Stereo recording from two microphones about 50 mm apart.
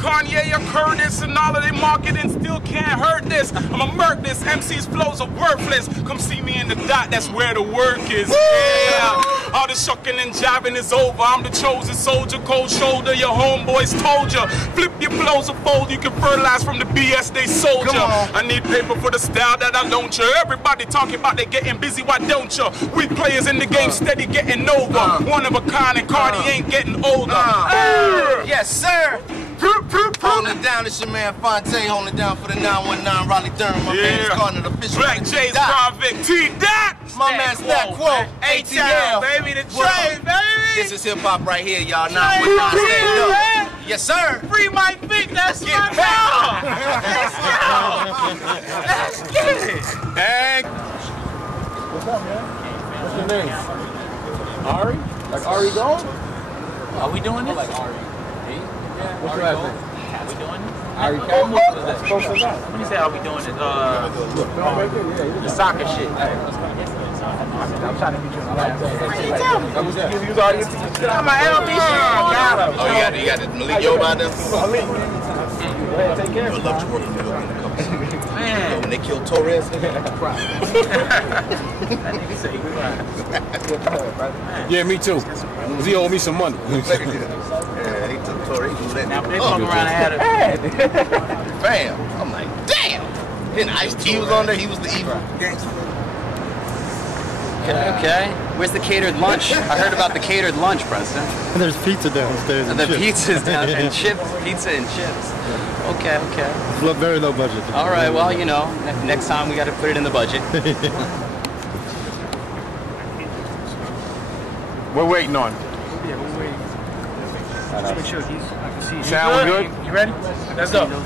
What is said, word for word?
Kanye or Curtis and all of their marketing still can't hurt this. I'ma murk this. M C's flows are worthless. Come see me in the dot, that's where the work is. Yeah. All the shucking and jiving is over. I'm the chosen soldier, cold shoulder. Your homeboys told ya. Flip your flows a fold. You can fertilize from the B S they sold ya. I need paper for the style that I don't ya. Everybody talking about they getting busy, why don't ya? We players in the game steady getting over. Uh, One of a kind and Cardi uh, ain't getting older. Uh, uh, yes, sir. Hold it down, it's your man Fonte. Hold it down for the nine one nine Raleigh Durham. My yeah. man's Cardinal, the official. Black J's Convict T-Dot. My man Stack Quo. A T L. Baby, the Trey, baby. This is hip hop right here, y'all. nine one nine, stand up. Yes, sir. Free my feet, that's get my dog. Let's go. Let's get it. Hey. What's up, man? What's your name? Ari? Like Ari Gold? Are we doing this? I like Ari. Yeah, what's your last name? Are we doing this? Ari Campbell? When you say are we doing this? Uh, the soccer shit. I'm trying to get you in the last name. You already got my L B shit. Oh, you got, you got the Malik Yoba out there? Malik. Go ahead, take care. I would love to work with you in a couple of Man. When they killed Torres, yeah, me too. He owed me some money. Yeah, he took Torres. Now they come around and had it. Bam! I'm like, damn! Then Ice-T was on there. He was the evil gangster. Okay, okay. Where's the catered lunch? I heard about the catered lunch, Preston. And there's pizza downstairs. And, and the chips. pizza's down and chips, pizza and chips. Okay, okay. It's very low budget. All right, well, you know, ne next time we got to put it in the budget. We're waiting on. Yeah, we're waiting. Let's make sure he's. I can see. Sound good? You ready? Let's go.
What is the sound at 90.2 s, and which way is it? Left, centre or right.
Speech, centre.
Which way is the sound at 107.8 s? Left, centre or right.
Centre.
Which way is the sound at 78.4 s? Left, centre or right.
Centre.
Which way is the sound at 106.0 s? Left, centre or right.
Centre.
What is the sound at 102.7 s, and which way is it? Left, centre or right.
Speech, centre.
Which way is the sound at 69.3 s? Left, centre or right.
Centre.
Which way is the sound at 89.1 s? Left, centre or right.
Left.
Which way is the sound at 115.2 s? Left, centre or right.
Left.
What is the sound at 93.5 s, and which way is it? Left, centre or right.
Speech, centre.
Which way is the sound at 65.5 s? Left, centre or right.
Centre.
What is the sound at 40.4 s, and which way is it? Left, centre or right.
Speech, centre.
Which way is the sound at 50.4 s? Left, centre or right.
Left.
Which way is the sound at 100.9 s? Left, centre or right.
Centre.